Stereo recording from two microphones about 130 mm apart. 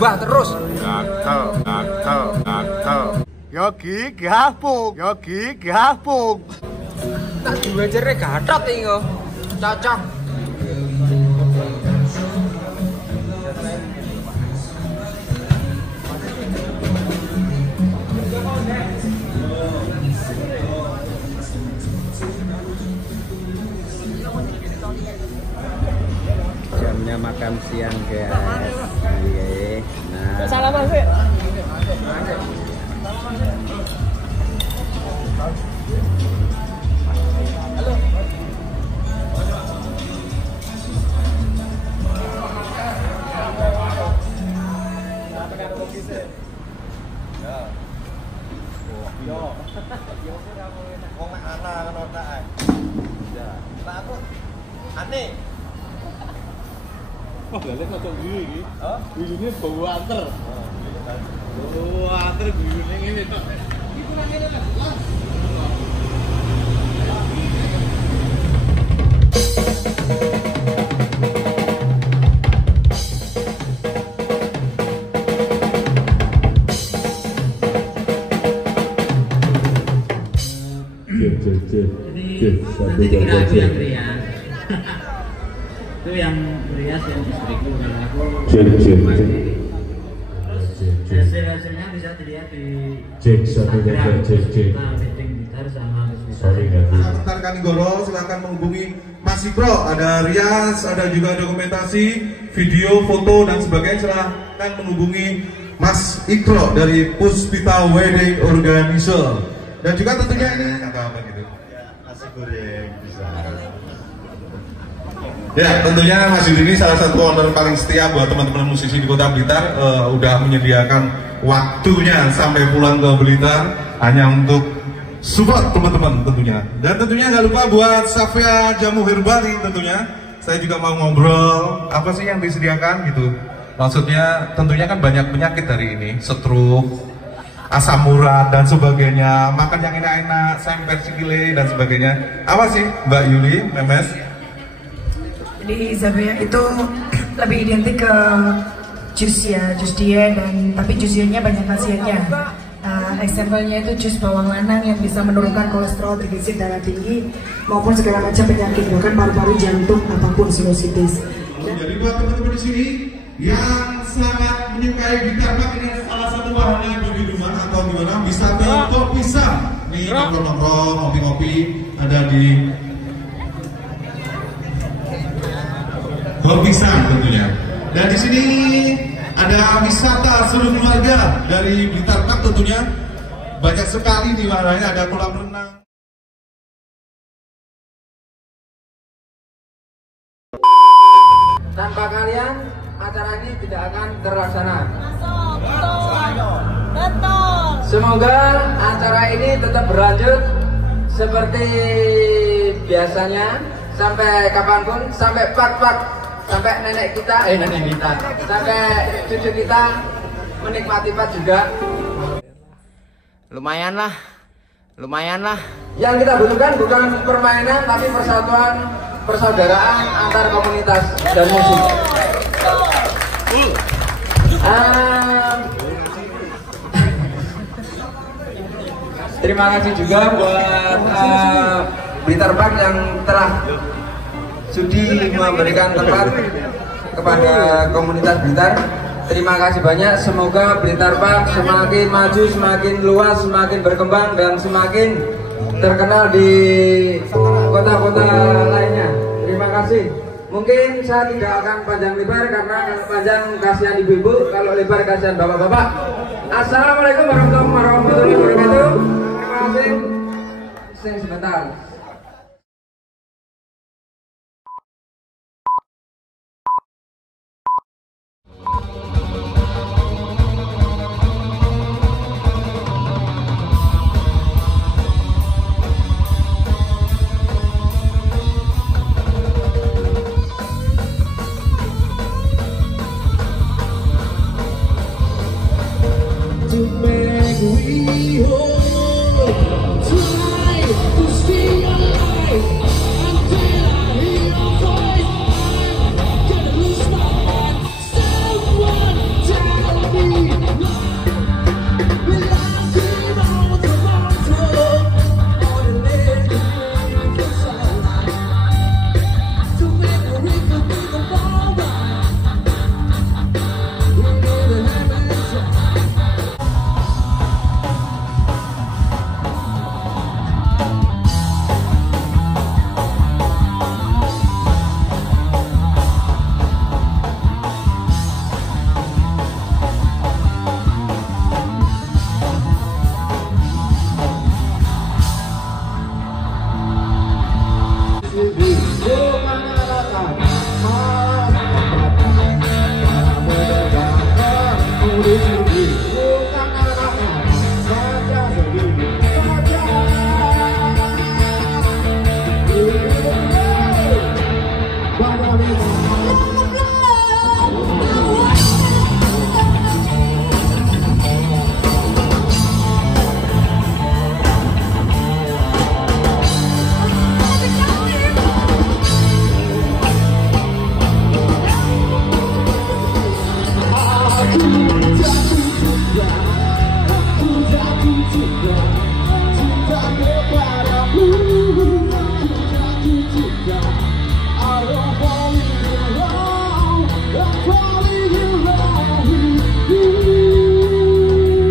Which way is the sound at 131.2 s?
15° left (ahead or behind).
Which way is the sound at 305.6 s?
30° left (ahead or behind).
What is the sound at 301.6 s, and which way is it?
Music, 30° left (ahead or behind).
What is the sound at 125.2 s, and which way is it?
A man's voice, 35° left (ahead or behind).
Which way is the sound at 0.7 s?
10° right (ahead or behind).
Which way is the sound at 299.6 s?
40° left (ahead or behind).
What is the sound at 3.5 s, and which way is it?
A man's voice, 5° right (ahead or behind).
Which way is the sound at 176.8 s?
70° left (ahead or behind).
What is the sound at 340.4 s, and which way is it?
Music, centre (ahead or behind).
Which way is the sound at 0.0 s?
5° left (ahead or behind).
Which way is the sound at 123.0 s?
60° right (ahead or behind).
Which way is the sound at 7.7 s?
Centre (ahead or behind).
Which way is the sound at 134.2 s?
Centre (ahead or behind).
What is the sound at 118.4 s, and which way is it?
A man's voice, 85° right.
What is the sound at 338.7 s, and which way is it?
Music, centre (ahead or behind).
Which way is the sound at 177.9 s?
85° left.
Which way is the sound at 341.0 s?
45° left (ahead or behind).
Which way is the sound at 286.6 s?
35° left (ahead or behind).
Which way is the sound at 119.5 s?
15° right (ahead or behind).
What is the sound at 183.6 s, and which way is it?
A man's voice, 40° left (ahead or behind).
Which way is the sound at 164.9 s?
60° left (ahead or behind).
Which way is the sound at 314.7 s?
35° left (ahead or behind).